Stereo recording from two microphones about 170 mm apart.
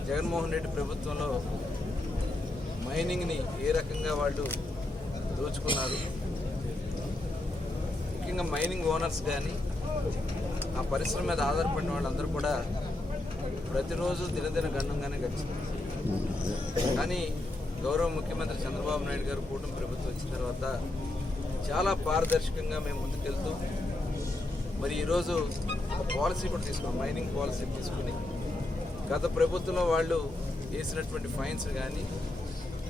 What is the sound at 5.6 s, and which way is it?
Speech, 30° left (ahead or behind).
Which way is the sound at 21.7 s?
Centre (ahead or behind).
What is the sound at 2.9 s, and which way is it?
A man's voice, centre (ahead or behind).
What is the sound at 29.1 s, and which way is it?
Speech, centre (ahead or behind).